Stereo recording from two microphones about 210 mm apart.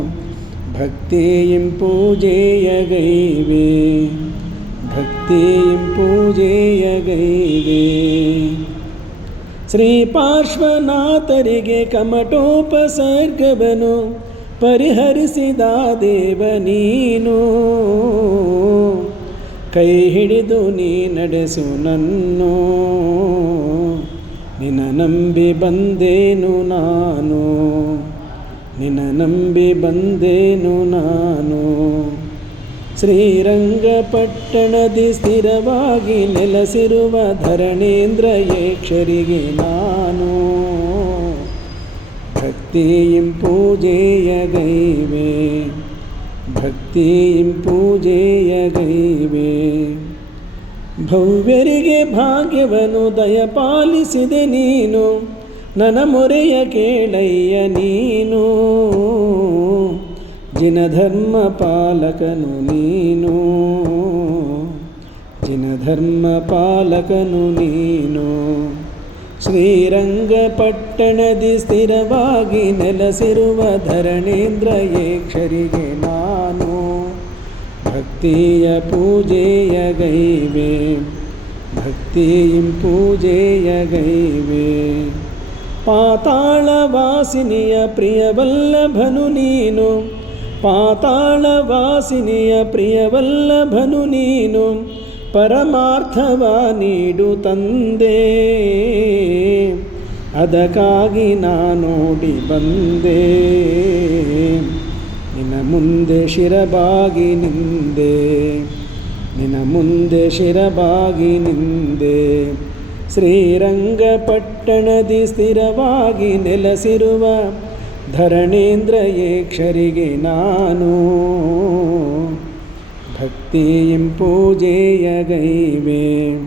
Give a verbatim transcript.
ഭക്തിയും പൂജയകൈവേ ഭക്തിയും പൂജയകൈവേ ಶ್ರೀ ಪಾರ್ಶ್ವನಾಥರಿಗೆ ಕಮಟೋಪಸರ್ಗವನು ಪರಿಹರಿಸಿದ ದೇವ ನೀನು ಕೈ ಹಿಡಿದು ನೀ ನಡೆಸು ನನ್ನು ನಿನ್ನ ನಂಬಿ ಬಂದೇನು ನಾನು ನಿನ್ನ ನಂಬಿ ಬಂದೇನು ನಾನು ಶ್ರೀರಂಗಪಟ್ಟಣದಿ ಸ್ಥಿರವಾಗಿ ನೆಲೆಸಿರುವ ಧರಣೇಂದ್ರ ಯಕ್ಷರಿಗೆ ನಾನು ಭಕ್ತಿಯಿಂ ಪೂಜೆಯಗೈವೆ ಭಕ್ತಿಯಿಂ ಪೂಜೆಯಗೈವೆ ಭವ್ಯರಿಗೆ ಭಾಗ್ಯವನ್ನು ದಯಪಾಲಿಸಿದೆ ನೀನು ನನ್ನ ಮೊರೆಯ ಕೇಳಯ್ಯ ನೀನು ಜಿನಧರ್ಮ ಪಾಲಕನು ನೀನು ಜಿನಧರ್ಮ ಪಾಲಕನು ನೀನು ಶ್ರೀರಂಗಪಟ್ಟಣದಿ ಸ್ಥಿರವಾಗಿ ನೆಲೆಸಿರುವ ಧರಣೇಂದ್ರ ಯಕ್ಷರಿಗೆ ನಾನು ಭಕ್ತಿಯ ಪೂಜೆಯಗೈವೆ ಭಕ್ತಿಯಿಂ ಪೂಜೆಯಗೈವೆ ಪಾತಾಳವಾಸಿನಿಯ ಪ್ರಿಯವಲ್ಲಭನು ನೀನು ಪಾತಾಳವಾಸಿನಿಯ ಪ್ರಿಯವಲ್ಲಭನು ನೀನು ಪರಮಾರ್ಥವ ನೀಡು ತಂದೆ ಅದಕ್ಕಾಗಿ ನಾನೋಡಿ ಬಂದೆ ನಿನ್ನ ಮುಂದೆ ಶಿರಬಾಗಿ ನಿಂದೆ ನಿನ್ನ ಮುಂದೆ ಶಿರಬಾಗಿ ನಿಂದೆ ಶ್ರೀರಂಗಪಟ್ಟಣದಿ ಸ್ಥಿರವಾಗಿ ನೆಲೆಸಿರುವ ಧರಣೇಂದ್ರ ಯಕ್ಷರಿಗೆ ನಾನು ಭಕ್ತಿಯಿಂ ಪೂಜೆಯಗೈವೆ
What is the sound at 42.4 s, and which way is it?
Music, 30° right (ahead or behind).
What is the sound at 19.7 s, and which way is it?
Music, 30° right (ahead or behind).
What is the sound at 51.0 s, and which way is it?
Music, 30° right (ahead or behind).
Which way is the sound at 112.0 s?
35° right (ahead or behind).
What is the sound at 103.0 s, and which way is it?
Music, 30° right (ahead or behind).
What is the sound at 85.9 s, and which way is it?
Music, 30° right (ahead or behind).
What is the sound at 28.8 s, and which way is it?
Mantra, 30° right (ahead or behind).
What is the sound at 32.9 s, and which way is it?
Mantra, 30° right (ahead or behind).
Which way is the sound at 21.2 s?
30° right (ahead or behind).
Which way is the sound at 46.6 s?
30° right (ahead or behind).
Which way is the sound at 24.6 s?
30° right (ahead or behind).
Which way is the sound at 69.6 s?
30° right (ahead or behind).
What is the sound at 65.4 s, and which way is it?
Music, 30° right (ahead or behind).